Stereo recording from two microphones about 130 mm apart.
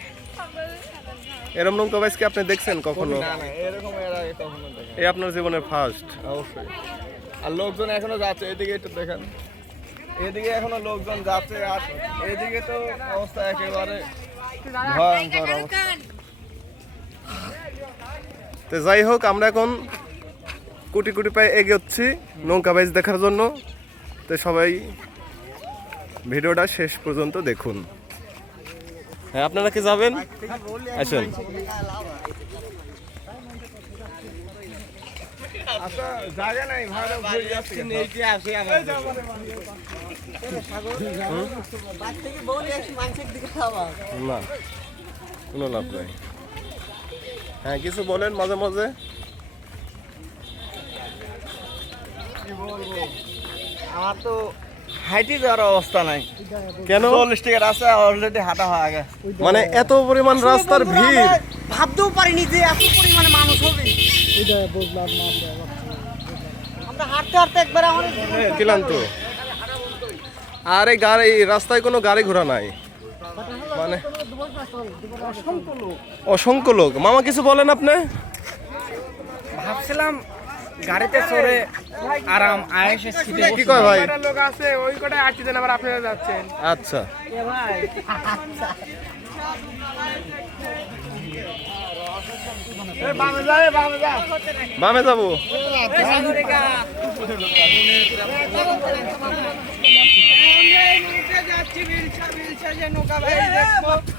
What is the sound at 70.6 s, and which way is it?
Speech, 5° right (ahead or behind).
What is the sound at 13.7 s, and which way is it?
Speech, 35° right (ahead or behind).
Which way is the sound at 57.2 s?
35° right (ahead or behind).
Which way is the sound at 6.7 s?
5° right (ahead or behind).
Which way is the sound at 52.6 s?
35° right (ahead or behind).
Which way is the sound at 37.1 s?
90° right.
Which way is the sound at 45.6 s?
5° right (ahead or behind).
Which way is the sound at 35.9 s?
10° right (ahead or behind).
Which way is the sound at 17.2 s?
20° right (ahead or behind).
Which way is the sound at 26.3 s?
15° right (ahead or behind).